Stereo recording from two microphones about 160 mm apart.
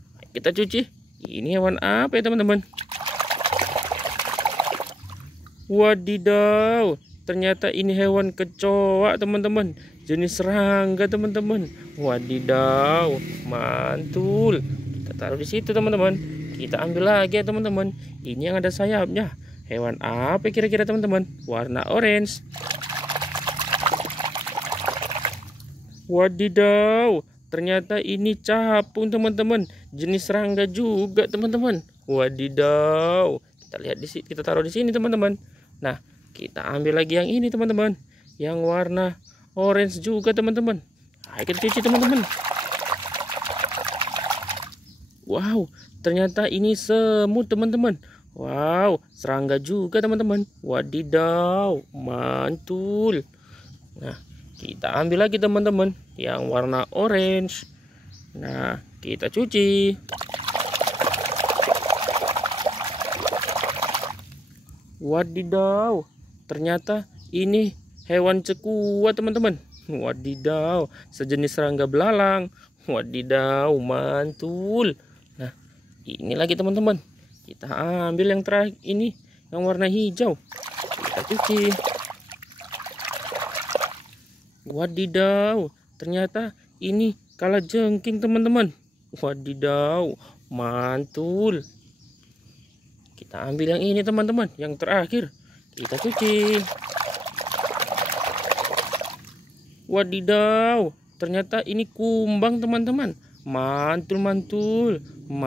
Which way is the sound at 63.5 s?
40° right (ahead or behind).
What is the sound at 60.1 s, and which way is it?
Pour, 35° right (ahead or behind).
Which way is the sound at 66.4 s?
Centre (ahead or behind).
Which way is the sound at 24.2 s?
30° right (ahead or behind).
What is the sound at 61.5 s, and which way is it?
Pour, 25° right (ahead or behind).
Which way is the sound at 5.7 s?
Centre (ahead or behind).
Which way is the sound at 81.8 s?
30° right (ahead or behind).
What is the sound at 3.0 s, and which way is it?
Pour, 35° right (ahead or behind).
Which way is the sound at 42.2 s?
25° right (ahead or behind).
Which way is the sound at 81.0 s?
15° right (ahead or behind).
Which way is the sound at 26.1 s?
5° left (ahead or behind).